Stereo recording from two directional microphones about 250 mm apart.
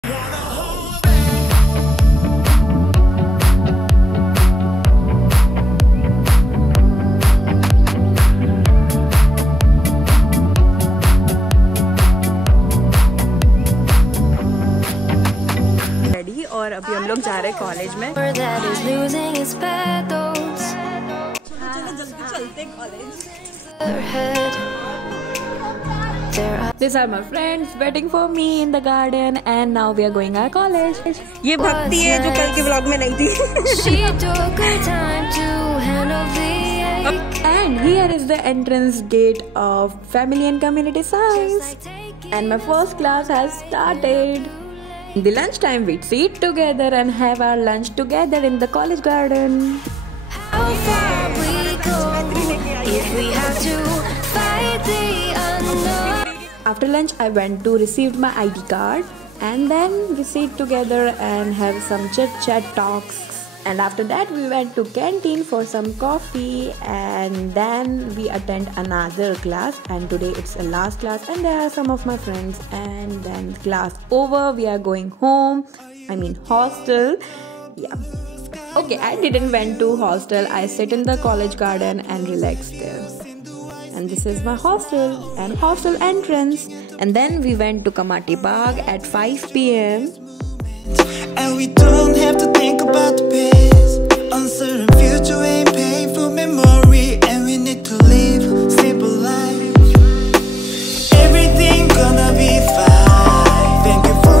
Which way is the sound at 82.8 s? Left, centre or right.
Centre.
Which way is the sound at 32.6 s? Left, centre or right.
Centre.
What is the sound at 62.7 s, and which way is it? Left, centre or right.
Music, right.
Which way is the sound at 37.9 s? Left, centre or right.
Right.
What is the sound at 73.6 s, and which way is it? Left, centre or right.
Speech, right.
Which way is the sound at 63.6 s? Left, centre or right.
Centre.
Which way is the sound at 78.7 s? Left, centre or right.
Right.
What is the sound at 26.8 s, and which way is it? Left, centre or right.
A woman's voice, right.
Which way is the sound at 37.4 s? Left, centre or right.
Right.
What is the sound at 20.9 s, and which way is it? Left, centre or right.
Music, centre.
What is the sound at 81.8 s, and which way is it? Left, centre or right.
Music, right.